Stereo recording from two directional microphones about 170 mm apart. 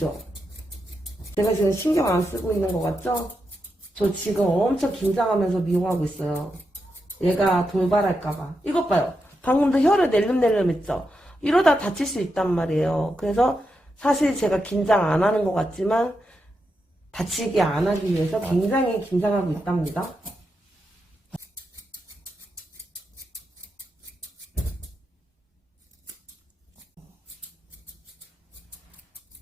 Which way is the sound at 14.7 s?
5° left (ahead or behind).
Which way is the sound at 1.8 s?
15° left (ahead or behind).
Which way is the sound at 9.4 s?
10° left (ahead or behind).